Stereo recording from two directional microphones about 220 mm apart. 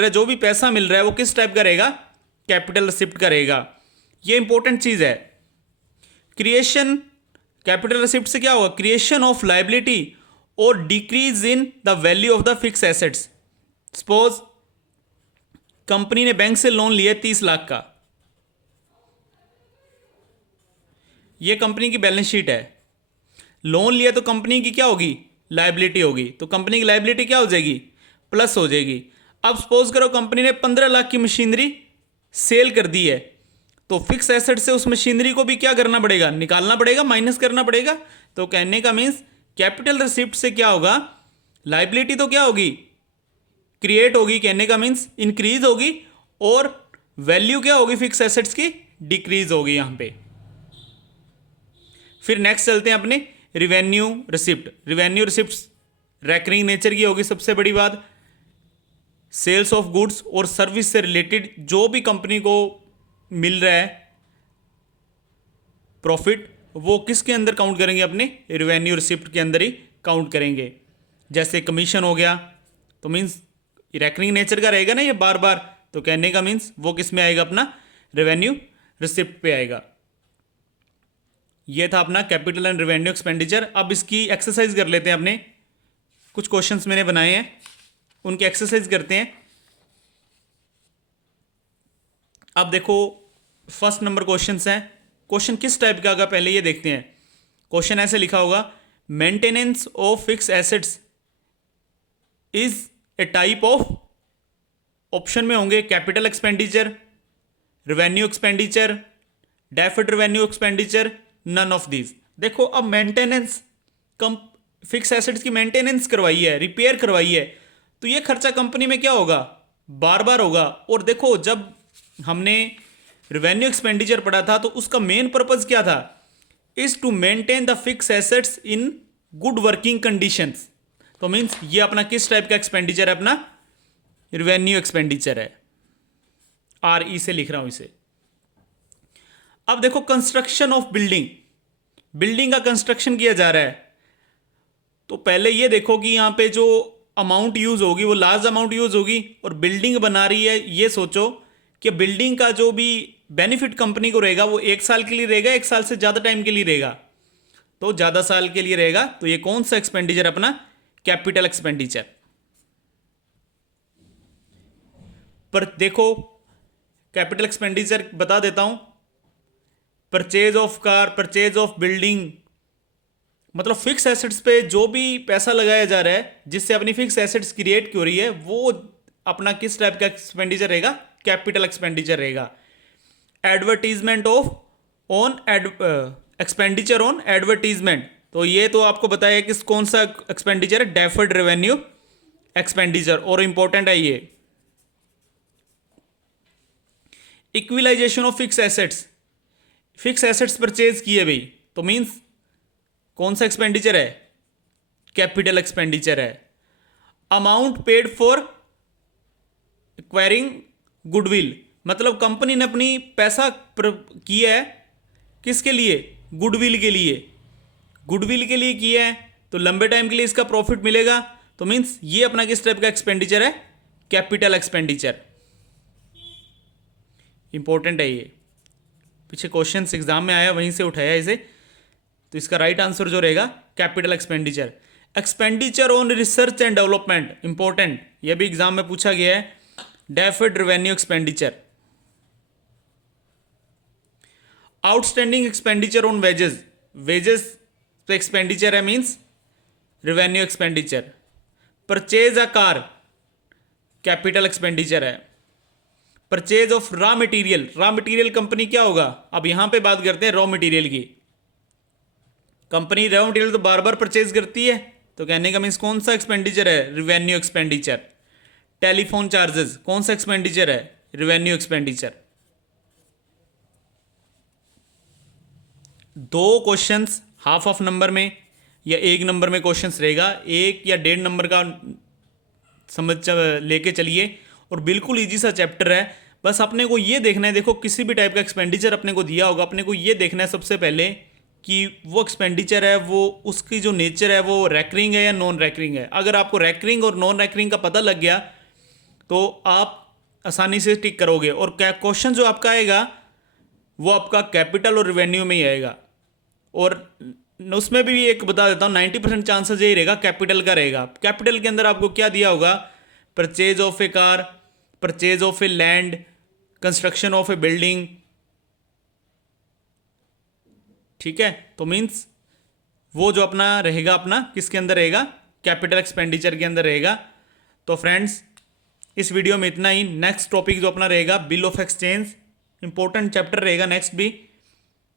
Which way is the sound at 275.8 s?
50° right (ahead or behind).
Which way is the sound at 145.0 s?
50° right (ahead or behind).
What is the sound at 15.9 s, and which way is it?
Speech, 50° right (ahead or behind).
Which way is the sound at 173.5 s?
50° right (ahead or behind).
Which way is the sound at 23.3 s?
50° right (ahead or behind).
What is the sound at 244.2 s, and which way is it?
A man's voice, 50° right (ahead or behind).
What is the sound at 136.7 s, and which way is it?
Speech, 50° right (ahead or behind).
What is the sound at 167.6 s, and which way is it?
Speech, 45° right (ahead or behind).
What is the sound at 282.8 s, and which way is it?
A man's voice, 50° right (ahead or behind).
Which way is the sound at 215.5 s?
50° right (ahead or behind).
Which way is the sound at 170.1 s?
50° right (ahead or behind).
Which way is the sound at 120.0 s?
50° right (ahead or behind).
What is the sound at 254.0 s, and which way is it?
A man's voice, 50° right (ahead or behind).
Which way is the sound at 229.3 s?
50° right (ahead or behind).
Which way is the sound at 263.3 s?
50° right (ahead or behind).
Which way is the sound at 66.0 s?
50° right (ahead or behind).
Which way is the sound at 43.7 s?
50° right (ahead or behind).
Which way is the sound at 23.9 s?
50° right (ahead or behind).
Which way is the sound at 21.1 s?
50° right (ahead or behind).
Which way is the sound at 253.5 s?
50° right (ahead or behind).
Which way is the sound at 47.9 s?
50° right (ahead or behind).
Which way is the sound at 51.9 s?
50° right (ahead or behind).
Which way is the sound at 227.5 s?
50° right (ahead or behind).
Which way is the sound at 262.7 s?
50° right (ahead or behind).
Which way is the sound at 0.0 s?
50° right (ahead or behind).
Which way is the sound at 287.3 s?
50° right (ahead or behind).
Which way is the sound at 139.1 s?
50° right (ahead or behind).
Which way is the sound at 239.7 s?
50° right (ahead or behind).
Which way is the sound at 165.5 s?
45° right (ahead or behind).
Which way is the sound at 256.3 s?
50° right (ahead or behind).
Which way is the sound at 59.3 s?
50° right (ahead or behind).